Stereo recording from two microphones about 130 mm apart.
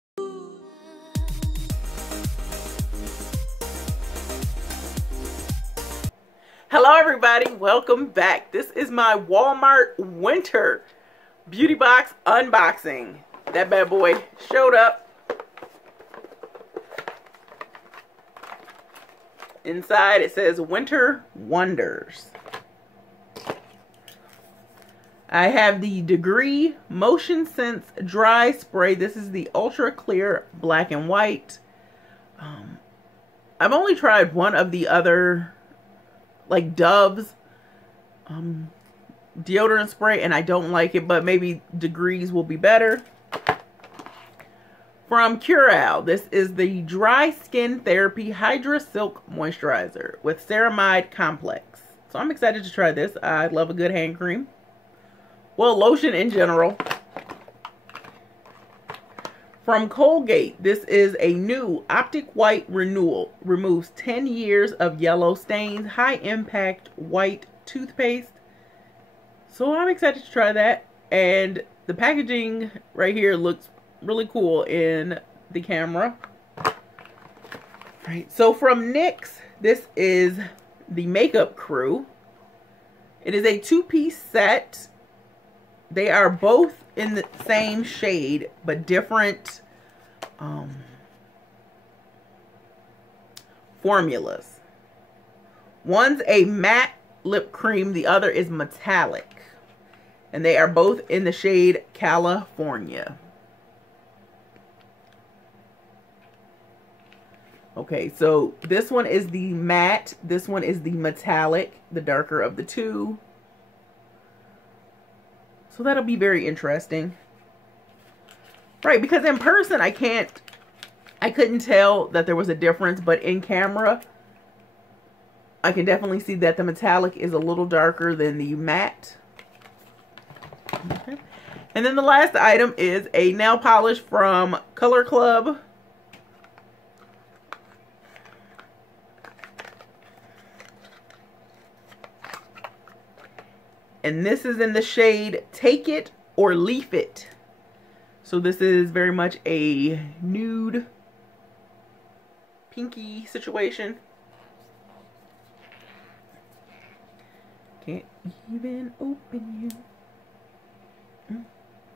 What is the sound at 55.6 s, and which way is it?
Crumpling, centre (ahead or behind).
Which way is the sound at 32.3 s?
5° left (ahead or behind).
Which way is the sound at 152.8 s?
10° left (ahead or behind).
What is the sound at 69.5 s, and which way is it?
Speech, 5° left (ahead or behind).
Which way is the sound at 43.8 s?
5° left (ahead or behind).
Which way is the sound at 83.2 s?
Centre (ahead or behind).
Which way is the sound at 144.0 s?
Centre (ahead or behind).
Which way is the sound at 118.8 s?
5° left (ahead or behind).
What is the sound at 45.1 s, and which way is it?
A woman's voice, centre (ahead or behind).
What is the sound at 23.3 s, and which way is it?
Chopping, centre (ahead or behind).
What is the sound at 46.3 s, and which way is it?
Speech, centre (ahead or behind).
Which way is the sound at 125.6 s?
15° left (ahead or behind).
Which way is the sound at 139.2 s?
Centre (ahead or behind).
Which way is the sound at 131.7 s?
Centre (ahead or behind).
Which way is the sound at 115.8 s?
15° left (ahead or behind).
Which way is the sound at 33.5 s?
Centre (ahead or behind).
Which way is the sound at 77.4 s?
10° right (ahead or behind).